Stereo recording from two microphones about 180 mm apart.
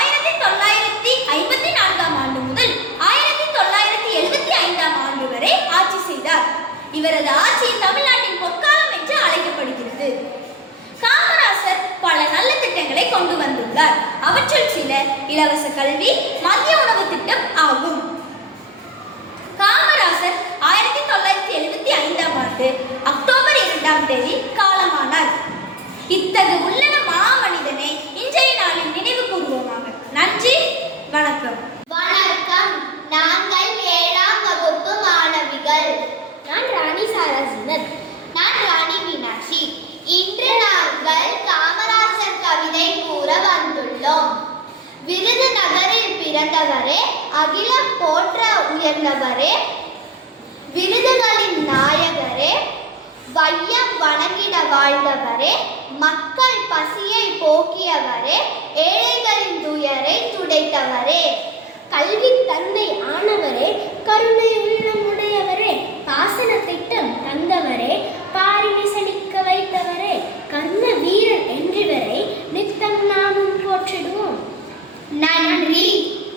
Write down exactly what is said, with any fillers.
ஆயிரத்தி தொள்ளாயிரத்தி ஐம்பத்தி நான்காம் ஆண்டு முதல் ஆயிரத்தி தொள்ளாயிரத்தி எழுபத்தி ஐந்தாம் ஆண்டு வரை ஆட்சி செய்தார். இவரது ஆட்சி தமிழ்நாட்டின் பொற்காலம் என்று அழைக்கப்படுகிறது. காமராசர் பல நல்ல திட்டங்களை கொண்டு வந்துள்ளார். அவற்றில் சில இலவச கல்வி, மதிய உணவு திட்டம் ஆகும். காமராசர் ஆயிரத்தி தொள்ளாயிரத்தி எழுபத்தி ஐந்தாம் ஆண்டு அக்டோபர் இரண்டாம் தேதி காலமானார். இத்தகு உள்ளன மாமனிதனை இன்றைய நாளில் நினைவு கூறுவோமாக. நன்றி, வணக்கம். வணக்கம். நாங்கள் ஏழாம் வகுப்பு மாணவிகள். நான் ராணி சாராசினர். நான் ராணி மீனாட்சி. இன்று நாங்கள் காமராசர் கவிதை கூற வந்துள்ளோம். விருதுநகரில் பிறந்தவரே, அகிலம் போற்ற உயர்ந்தவரே, விருதுகளின் நாயகரே, வையம் வணங்கிட வாழ்ந்தவரே, மக்கள் பசியை போக்கியவரே, ஏழைகளின் துயரை துடைத்தவரே, கல்வி தந்தை ஆனவரே, கருணை உள்ளமுடையவரே, பாசன திட்டம் தந்தவரே, பாரினிசனிக்க வைத்தவரே, கர்ண வீரன் என்றவரை நித்தம் நாமும் போற்றிடுவோம். நன்றி.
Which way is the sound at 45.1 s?
25° left (ahead or behind).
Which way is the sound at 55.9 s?
20° left (ahead or behind).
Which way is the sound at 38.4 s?
25° left (ahead or behind).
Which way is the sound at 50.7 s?
20° left (ahead or behind).